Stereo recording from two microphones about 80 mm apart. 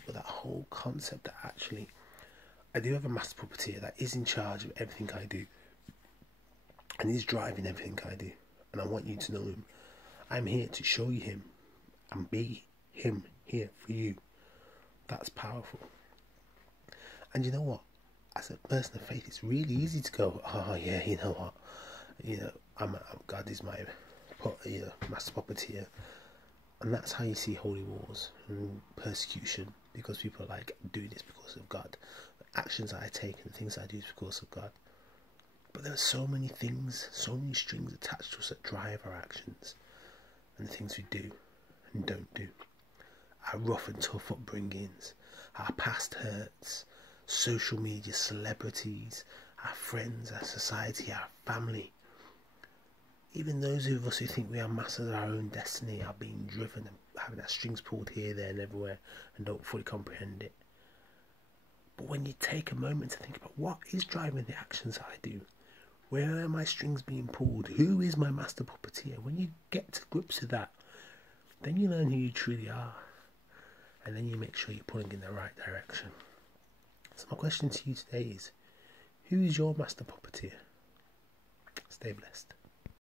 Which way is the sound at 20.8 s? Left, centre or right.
Right.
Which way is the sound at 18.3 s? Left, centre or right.
Right.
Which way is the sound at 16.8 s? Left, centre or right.
Right.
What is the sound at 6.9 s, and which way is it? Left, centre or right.
Speech, right.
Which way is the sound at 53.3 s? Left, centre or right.
Right.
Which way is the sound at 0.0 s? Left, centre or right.
Right.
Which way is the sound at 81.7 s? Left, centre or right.
Right.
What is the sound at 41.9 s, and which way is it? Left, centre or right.
Speech, right.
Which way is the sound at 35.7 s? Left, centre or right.
Right.